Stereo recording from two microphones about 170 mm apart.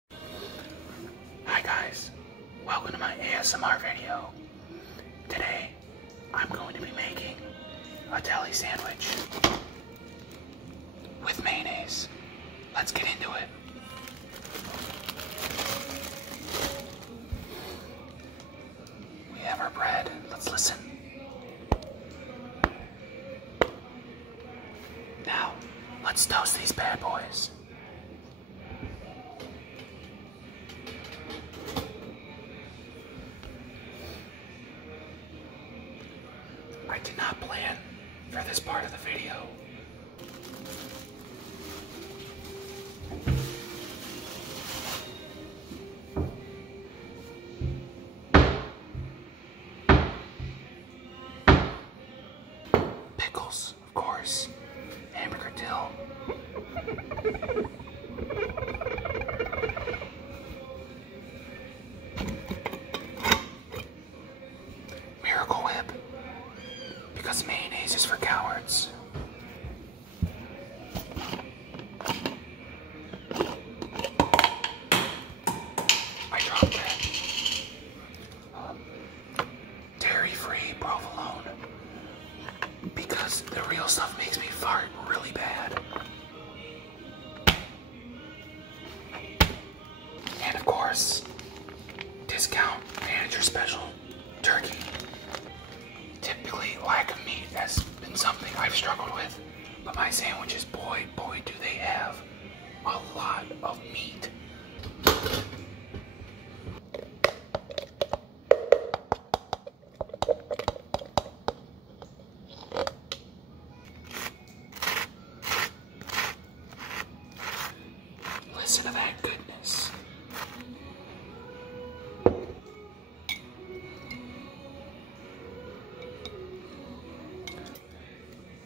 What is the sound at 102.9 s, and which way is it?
Music, 10° left (ahead or behind).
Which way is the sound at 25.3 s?
15° left (ahead or behind).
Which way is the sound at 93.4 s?
20° left (ahead or behind).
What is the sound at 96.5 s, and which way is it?
Whispering, 10° left (ahead or behind).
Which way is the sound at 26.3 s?
15° left (ahead or behind).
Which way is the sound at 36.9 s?
15° left (ahead or behind).